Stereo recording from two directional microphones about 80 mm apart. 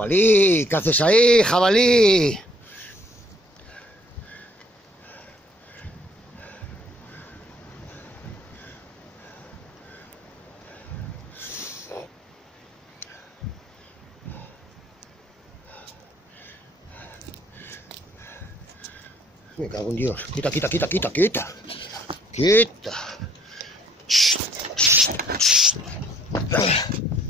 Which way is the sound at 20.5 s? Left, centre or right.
Left.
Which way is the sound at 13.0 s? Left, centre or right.
Left.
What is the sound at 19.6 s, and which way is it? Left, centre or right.
Speech, centre.